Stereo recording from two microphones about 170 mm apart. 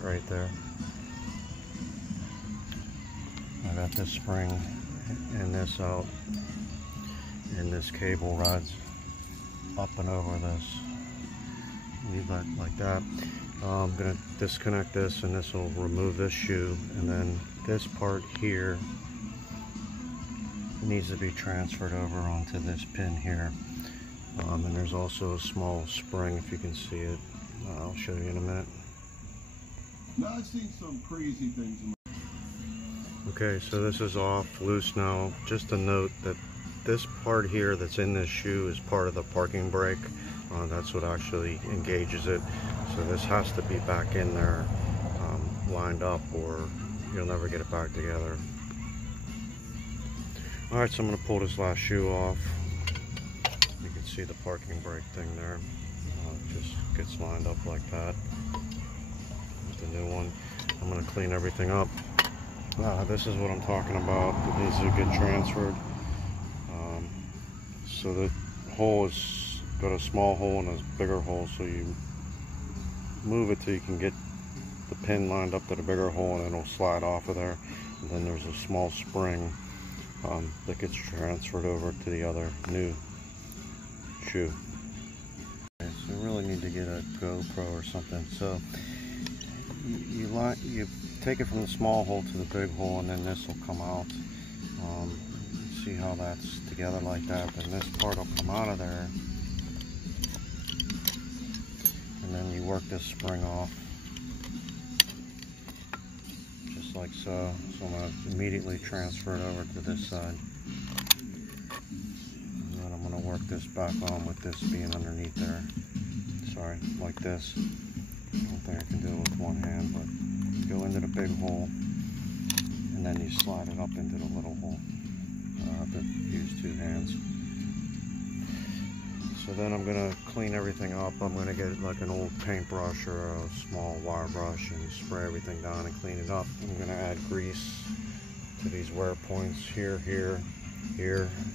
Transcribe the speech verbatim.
right there. I got this spring and this out, and this cable rides up and over this. Leave that like that. Uh, I'm gonna disconnect this, and this will remove this shoe, and then this part here needs to be transferred over onto this pin here. Um, and there's also a small spring, if you can see it. Uh, I'll show you in a minute. Now, I've seen some crazy things in my... Okay, so this is off, loose now. Just a note that this part here that's in this shoe is part of the parking brake. Uh, that's what actually engages it. So this has to be back in there, um, lined up, or you'll never get it back together. Alright, so I'm going to pull this last shoe off. You can see the parking brake thing there. Uh, it just gets lined up like that with the new one. I'm going to clean everything up. Uh, this is what I'm talking about. It needs to get transferred. Um, so the hole has got a small hole and a bigger hole, so you move it till you can get the pin lined up to the bigger hole, and it'll slide off of there. And then there's a small spring um, that gets transferred over to the other new shoe. Okay, so you really need to get a GoPro or something. So you, you, line, you take it from the small hole to the big hole, and then this will come out. Um, see how that's together like that. Then this part will come out of there, and then you work this spring off just like so. So I'm going to immediately transfer it over to this side, and then I'm going to work this back on with this being underneath there. Sorry, like this. I don't think I can do it with one hand, but you go into the big hole, and then you slide it up into the little hole. I'll have to use two hands. So then I'm going to clean everything up. I'm going to get like an old paintbrush or a small wire brush and spray everything down and clean it up. I'm going to add grease to these wear points here, here, here,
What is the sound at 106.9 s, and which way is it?
Speech, 5° left (ahead or behind).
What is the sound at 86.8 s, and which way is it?
Speech, 5° left (ahead or behind).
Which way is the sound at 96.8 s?
Centre (ahead or behind).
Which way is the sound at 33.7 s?
10° left (ahead or behind).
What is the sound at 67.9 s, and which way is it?
Cricket, 5° left (ahead or behind).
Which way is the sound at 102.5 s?
10° left (ahead or behind).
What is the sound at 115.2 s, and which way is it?
Speech, centre (ahead or behind).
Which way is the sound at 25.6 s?
5° right (ahead or behind).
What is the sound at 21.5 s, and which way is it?
Speech, centre (ahead or behind).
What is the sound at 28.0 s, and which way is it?
Speech, centre (ahead or behind).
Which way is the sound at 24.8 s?
10° left (ahead or behind).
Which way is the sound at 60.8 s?
5° left (ahead or behind).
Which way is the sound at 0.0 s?
5° left (ahead or behind).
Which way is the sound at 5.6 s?
10° left (ahead or behind).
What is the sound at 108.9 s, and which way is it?
Speech, 5° right (ahead or behind).